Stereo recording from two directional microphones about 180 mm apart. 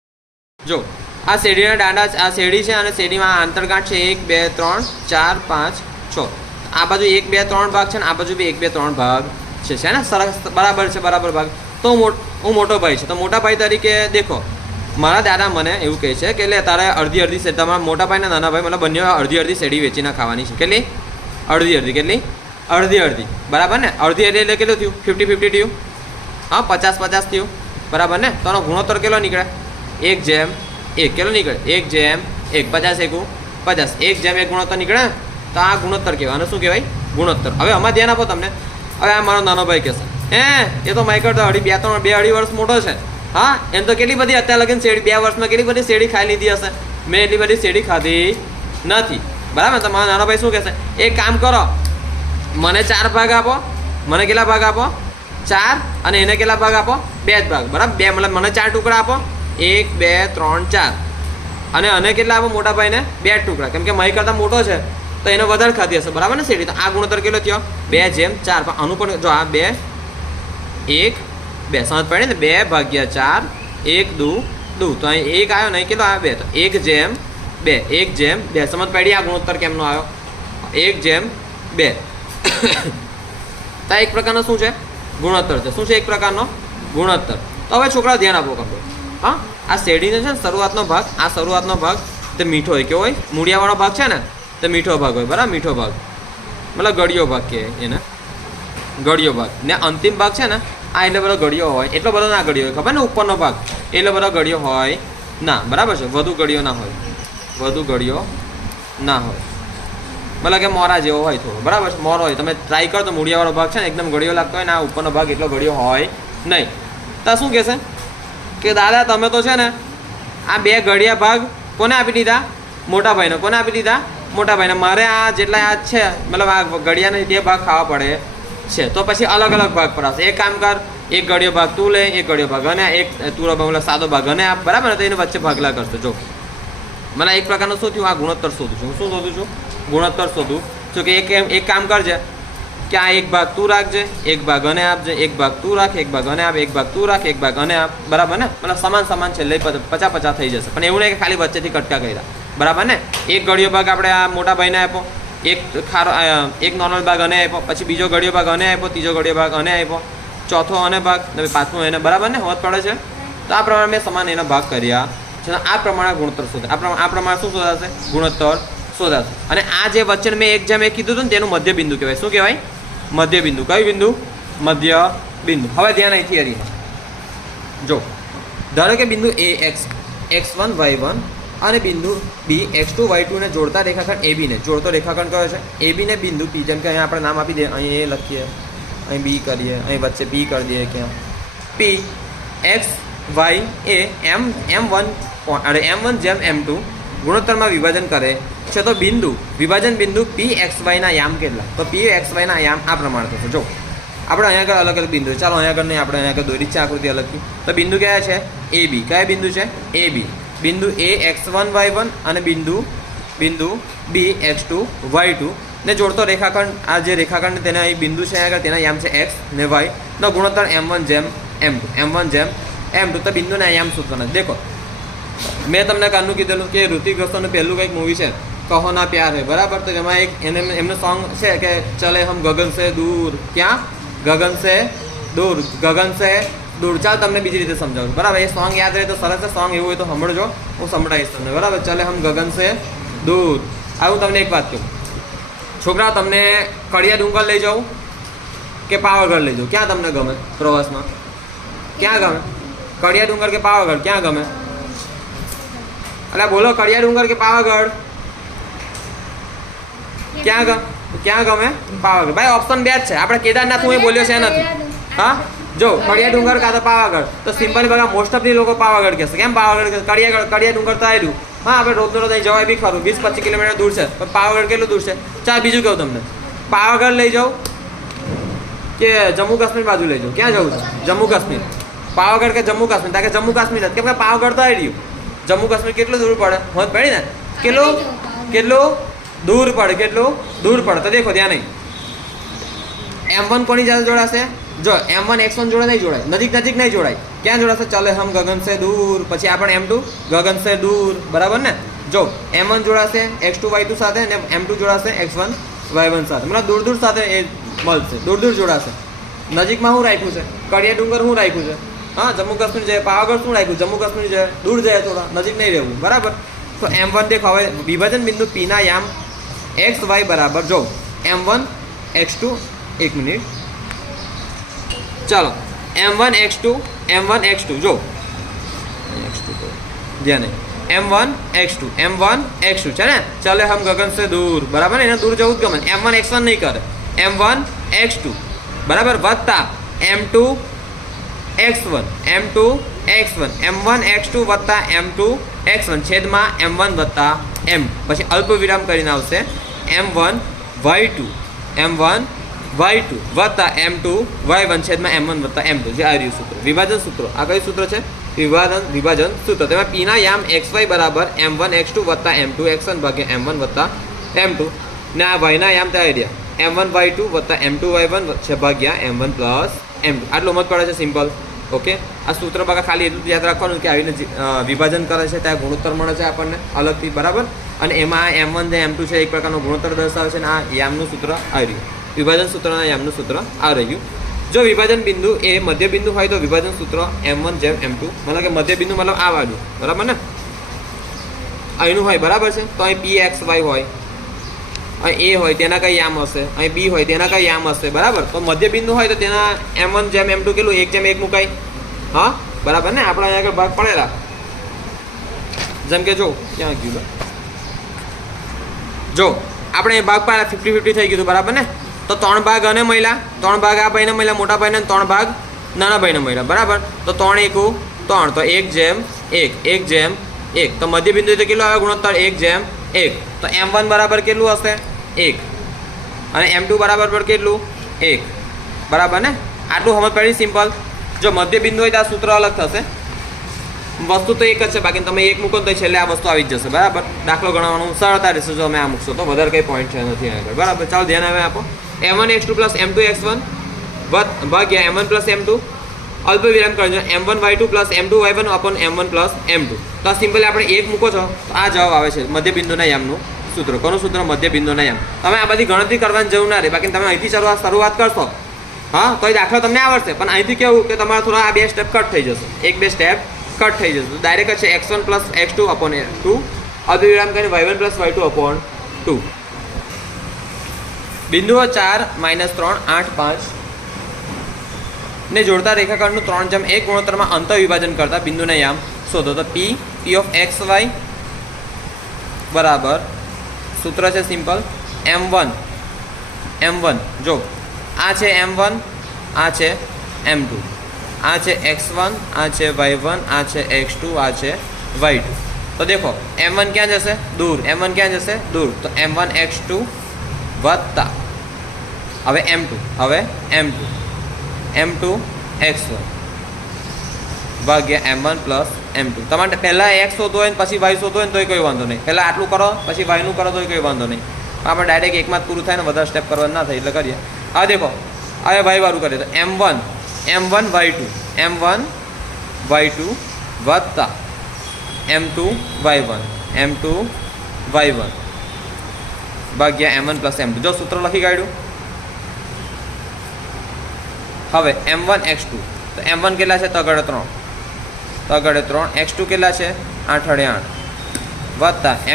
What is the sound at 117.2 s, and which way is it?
A man's voice, centre (ahead or behind).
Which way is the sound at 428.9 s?
5° right (ahead or behind).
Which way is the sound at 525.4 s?
5° right (ahead or behind).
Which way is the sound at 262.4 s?
Centre (ahead or behind).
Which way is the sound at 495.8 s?
5° right (ahead or behind).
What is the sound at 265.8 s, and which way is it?
A man's voice, 15° right (ahead or behind).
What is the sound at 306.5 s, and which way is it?
A man's voice, 10° right (ahead or behind).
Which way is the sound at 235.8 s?
15° right (ahead or behind).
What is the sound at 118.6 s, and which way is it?
A man's voice, centre (ahead or behind).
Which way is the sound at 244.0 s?
10° right (ahead or behind).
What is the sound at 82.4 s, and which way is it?
Cough, centre (ahead or behind).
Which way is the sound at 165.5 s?
5° right (ahead or behind).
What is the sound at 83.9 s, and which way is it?
A man's voice, 5° right (ahead or behind).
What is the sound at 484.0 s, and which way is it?
Speech, 5° right (ahead or behind).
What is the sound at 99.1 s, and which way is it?
A man's voice, centre (ahead or behind).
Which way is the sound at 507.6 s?
5° right (ahead or behind).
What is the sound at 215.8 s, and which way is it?
A man's voice, 5° right (ahead or behind).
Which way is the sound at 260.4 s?
10° right (ahead or behind).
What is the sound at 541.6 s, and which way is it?
A man's voice, 10° right (ahead or behind).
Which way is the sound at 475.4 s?
5° right (ahead or behind).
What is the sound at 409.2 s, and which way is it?
Speech, centre (ahead or behind).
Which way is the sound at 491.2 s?
5° right (ahead or behind).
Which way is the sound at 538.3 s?
5° right (ahead or behind).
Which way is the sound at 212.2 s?
15° right (ahead or behind).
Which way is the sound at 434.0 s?
5° right (ahead or behind).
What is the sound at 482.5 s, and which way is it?
Speech, 10° right (ahead or behind).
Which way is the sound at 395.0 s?
10° right (ahead or behind).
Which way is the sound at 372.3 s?
10° right (ahead or behind).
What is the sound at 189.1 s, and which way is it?
A man's voice, 15° right (ahead or behind).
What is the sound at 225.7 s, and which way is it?
A man's voice, 5° right (ahead or behind).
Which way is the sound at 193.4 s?
10° right (ahead or behind).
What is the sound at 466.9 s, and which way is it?
Speech, 5° right (ahead or behind).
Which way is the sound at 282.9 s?
10° right (ahead or behind).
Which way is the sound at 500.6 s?
5° right (ahead or behind).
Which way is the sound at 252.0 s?
15° right (ahead or behind).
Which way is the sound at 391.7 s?
10° right (ahead or behind).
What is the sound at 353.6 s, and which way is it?
A man's voice, 5° right (ahead or behind).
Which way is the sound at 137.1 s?
5° right (ahead or behind).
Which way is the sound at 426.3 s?
10° right (ahead or behind).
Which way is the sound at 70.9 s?
Centre (ahead or behind).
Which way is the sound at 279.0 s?
10° right (ahead or behind).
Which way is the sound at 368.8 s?
10° right (ahead or behind).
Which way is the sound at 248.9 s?
10° right (ahead or behind).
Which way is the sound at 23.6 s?
Centre (ahead or behind).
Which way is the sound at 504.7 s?
5° right (ahead or behind).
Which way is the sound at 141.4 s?
5° right (ahead or behind).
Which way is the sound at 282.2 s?
5° right (ahead or behind).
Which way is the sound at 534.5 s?
5° right (ahead or behind).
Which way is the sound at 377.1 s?
15° right (ahead or behind).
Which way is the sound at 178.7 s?
10° right (ahead or behind).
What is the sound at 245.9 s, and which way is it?
Speech, 10° right (ahead or behind).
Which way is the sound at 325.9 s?
5° right (ahead or behind).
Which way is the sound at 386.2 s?
10° right (ahead or behind).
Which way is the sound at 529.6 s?
5° right (ahead or behind).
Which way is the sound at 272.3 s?
10° right (ahead or behind).